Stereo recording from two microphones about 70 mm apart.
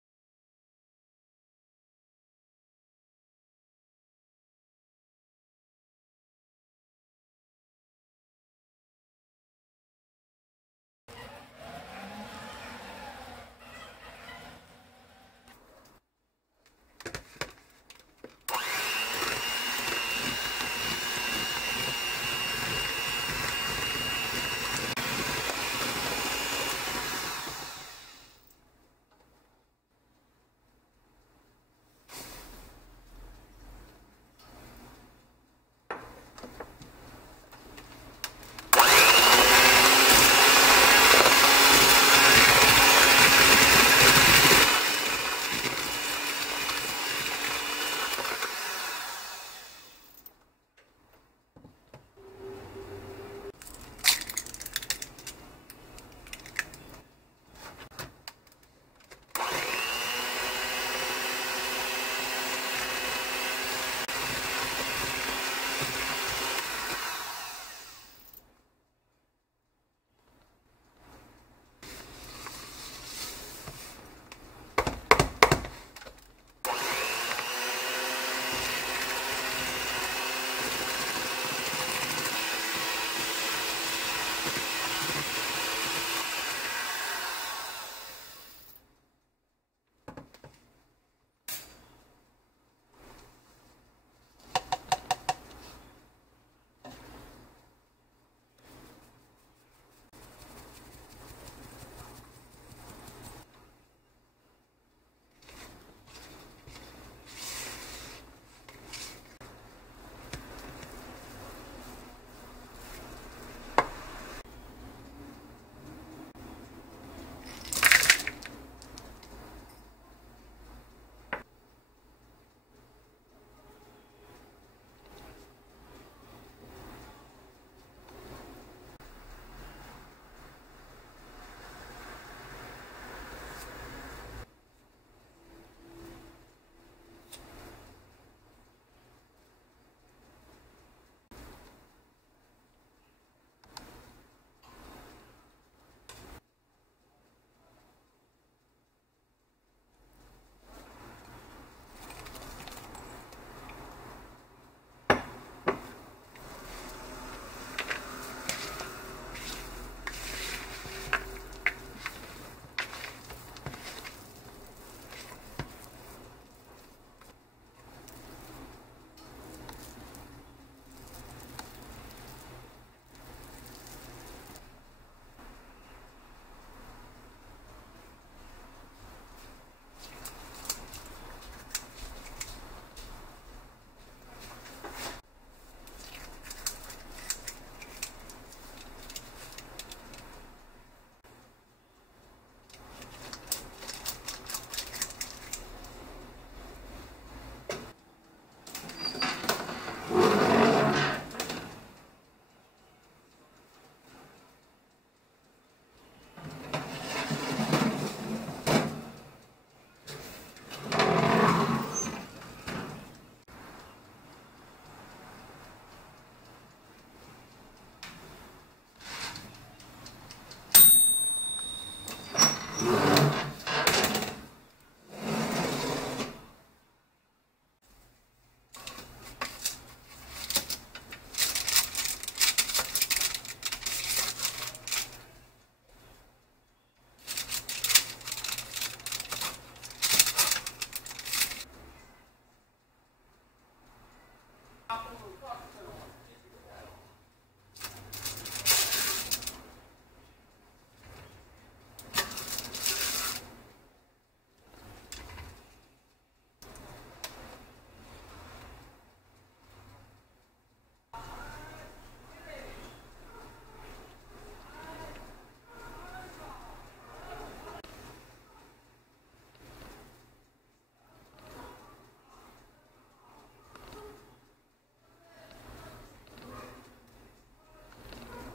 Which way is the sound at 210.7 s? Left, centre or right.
Centre.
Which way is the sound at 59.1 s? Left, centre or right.
Centre.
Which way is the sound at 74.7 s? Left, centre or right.
Centre.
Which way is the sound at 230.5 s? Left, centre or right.
Centre.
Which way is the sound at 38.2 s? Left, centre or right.
Centre.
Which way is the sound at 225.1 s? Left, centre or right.
Centre.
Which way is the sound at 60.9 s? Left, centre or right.
Centre.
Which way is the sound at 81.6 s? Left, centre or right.
Centre.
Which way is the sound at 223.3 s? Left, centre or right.
Centre.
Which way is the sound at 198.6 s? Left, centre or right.
Centre.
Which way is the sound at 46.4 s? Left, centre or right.
Centre.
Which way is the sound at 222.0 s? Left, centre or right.
Centre.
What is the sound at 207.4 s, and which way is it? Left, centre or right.
Vehicle, centre.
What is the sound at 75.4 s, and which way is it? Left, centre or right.
Computer keyboard, centre.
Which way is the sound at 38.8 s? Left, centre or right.
Centre.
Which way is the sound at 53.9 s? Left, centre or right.
Centre.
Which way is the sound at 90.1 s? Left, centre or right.
Right.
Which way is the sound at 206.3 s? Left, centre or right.
Centre.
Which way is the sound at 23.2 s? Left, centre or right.
Centre.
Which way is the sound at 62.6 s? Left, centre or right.
Centre.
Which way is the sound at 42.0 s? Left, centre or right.
Centre.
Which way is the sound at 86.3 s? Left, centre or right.
Centre.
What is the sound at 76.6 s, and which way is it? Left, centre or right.
Vacuum cleaner, centre.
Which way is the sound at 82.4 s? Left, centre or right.
Centre.